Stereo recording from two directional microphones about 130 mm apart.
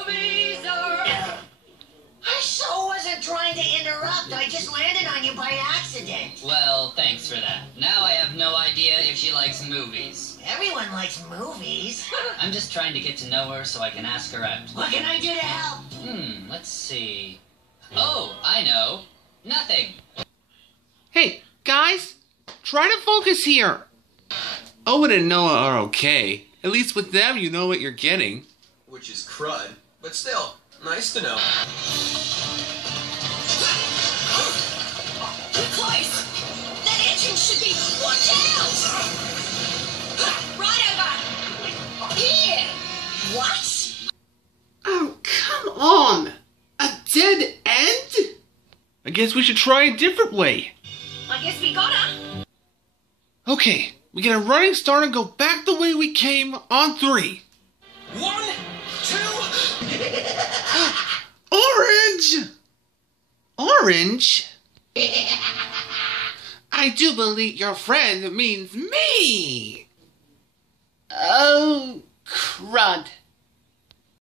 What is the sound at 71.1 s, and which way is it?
Speech, 20° right (ahead or behind).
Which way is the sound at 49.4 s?
Centre (ahead or behind).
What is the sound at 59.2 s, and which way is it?
Music, 5° left (ahead or behind).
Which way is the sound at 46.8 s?
5° right (ahead or behind).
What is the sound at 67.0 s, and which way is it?
Speech, 10° right (ahead or behind).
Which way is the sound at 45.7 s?
Centre (ahead or behind).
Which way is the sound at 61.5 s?
5° right (ahead or behind).